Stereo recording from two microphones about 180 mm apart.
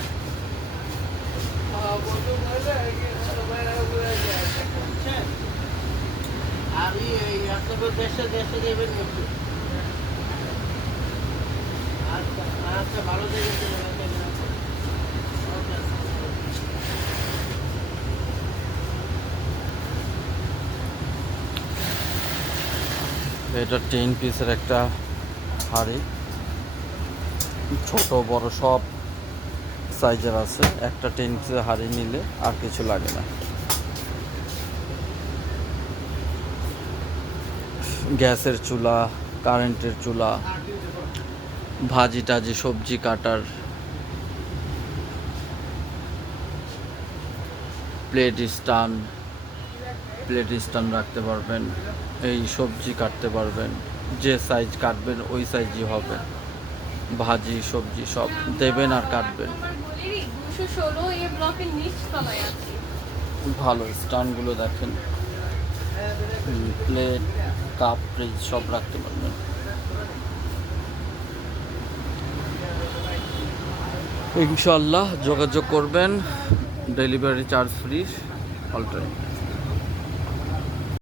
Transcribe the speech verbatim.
আমি এই আপনাদের দেশে দেশে দেবেন একটু। আচ্ছা আচ্ছা ভালো দেখে এটা টেন পিসের একটা হাড়ি, ছোট বড় সব সাইজের আছে। একটা টেন পিসের হাড়ি নিলে আর কিছু লাগে না। গ্যাসের চুলা, কারেন্টের চুলা, ভাজি টাজি সবজি কাটার প্লেট স্ট্যান্ড, প্লেট স্ট্যান্ড রাখতে পারবেন। এই সবজি কাটতে পারবেন, যে সাইজ কাটবেন ওই সাইজই হবে। ভাজি সবজি সব দেবেন আর কাটবেন। ভালো স্ট্যান্ডগুলো দেখেন, প্লেট কাপ ফ্রিজ সব রাখতে পারবেন। ইনশাআল্লাহ যোগাযোগ করবেন, delivery charge free all time.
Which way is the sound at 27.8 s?
20° left (ahead or behind).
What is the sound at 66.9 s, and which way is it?
Speech, 30° left (ahead or behind).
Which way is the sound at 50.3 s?
15° right (ahead or behind).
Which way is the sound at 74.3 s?
15° left (ahead or behind).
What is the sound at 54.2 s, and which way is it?
Speech, 10° right (ahead or behind).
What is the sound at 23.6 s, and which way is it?
Speech, 5° left (ahead or behind).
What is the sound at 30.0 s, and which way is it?
Speech, 15° left (ahead or behind).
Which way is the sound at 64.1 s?
30° left (ahead or behind).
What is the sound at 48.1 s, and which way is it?
Speech, centre (ahead or behind).